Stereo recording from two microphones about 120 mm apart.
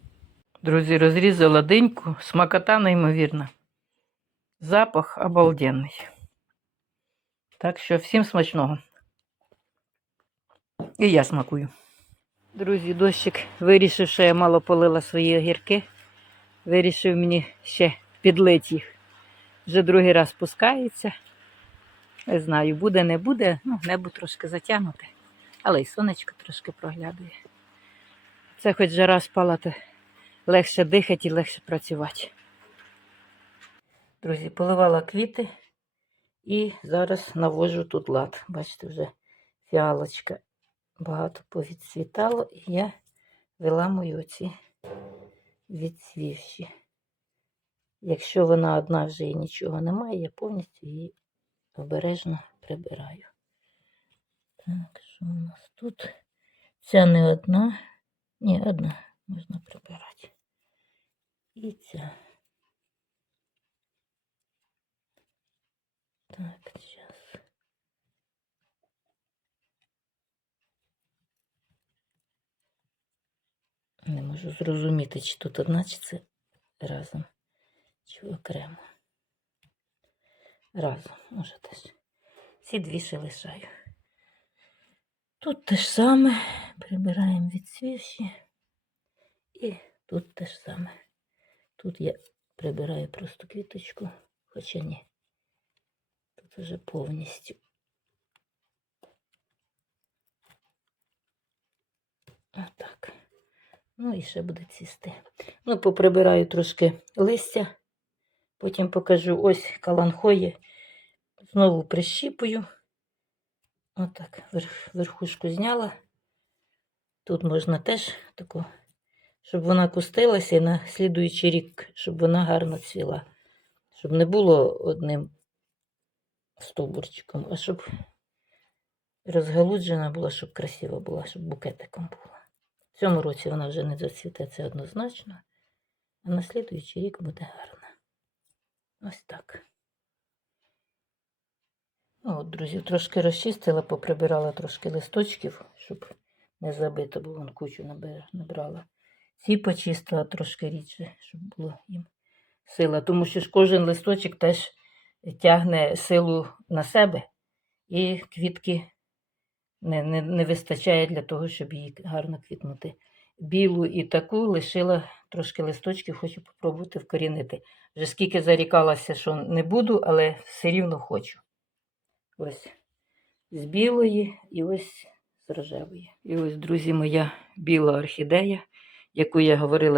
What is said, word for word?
Друзі, розрізала диньку, смакота неймовірна. Запах обалденний. Так що всім смачного. І я смакую. Друзі, дощик вирішив, що я мало полила свої огірки. Вирішив мені ще підлити їх. Вже другий раз спускається. Не знаю, буде, не буде. Ну, небо трошки затягнуте. Але й сонечко трошки проглядує. Це хоч жара спала, то легше дихати і легше працювати. Друзі, поливала квіти і зараз наводжу тут лад. Бачите, вже фіалочка багато повідцвітало, і я виламую оці відцвівші. Якщо вона одна вже і нічого немає, я повністю її обережно прибираю. Так, що у нас тут? Ця не одна. Ні, одна можна прибирати. І ця. Так, зараз. Не можу зрозуміти, чи тут одна, чи це разом, чи окремо. Разом, може теж. Ці дві ще лишаю. Тут те ж саме. Прибираємо відцвівші. І тут те ж саме. Тут я прибираю просто квіточку, хоча ні. Тут вже повністю. Отак. Ну і ще буде цвісти. Ну, поприбираю трошки листя. Потім покажу, ось каланхої. Знову прищіпую. Отак, верх, верхушку зняла. Тут можна теж таку, щоб вона кустилася і на слідуючий рік, щоб вона гарно цвіла. Щоб не було одним стовбурчиком, а щоб розгалуджена була, щоб красива була, щоб букетиком була. В цьому році вона вже не зацвіте, це однозначно. А на слідуючий рік буде гарна. Ось так. Ну, от, друзі, трошки розчистила, поприбирала трошки листочків, щоб не забито, бо вон кучу набрала. Ці почистила трошки рідше, щоб було їм сила. Тому що ж кожен листочок теж тягне силу на себе. І квітки не, не, не вистачає для того, щоб її гарно квітнути. Білу і таку лишила трошки листочків, хочу попробувати вкорінити. Вже скільки зарікалася, що не буду, але все рівно хочу. Ось з білої і ось з рожевої. І ось, друзі, моя біла орхідея, яку я говорила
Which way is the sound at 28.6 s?
5° left (ahead or behind).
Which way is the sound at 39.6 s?
20° left (ahead or behind).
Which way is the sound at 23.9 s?
5° right (ahead or behind).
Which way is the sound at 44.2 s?
10° left (ahead or behind).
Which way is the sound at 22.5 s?
10° left (ahead or behind).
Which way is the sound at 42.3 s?
30° left (ahead or behind).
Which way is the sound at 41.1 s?
20° left (ahead or behind).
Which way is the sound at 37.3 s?
15° left (ahead or behind).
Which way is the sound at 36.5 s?
45° left (ahead or behind).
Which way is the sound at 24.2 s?
20° right (ahead or behind).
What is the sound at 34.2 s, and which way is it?
Speech, 20° left (ahead or behind).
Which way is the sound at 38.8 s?
40° left (ahead or behind).